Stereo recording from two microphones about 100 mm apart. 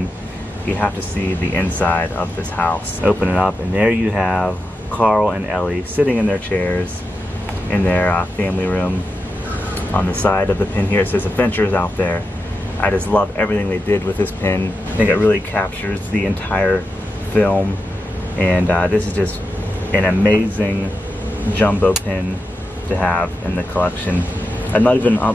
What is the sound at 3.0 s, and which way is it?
Speech, 10° right (ahead or behind).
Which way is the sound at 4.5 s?
10° left (ahead or behind).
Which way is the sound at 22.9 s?
10° left (ahead or behind).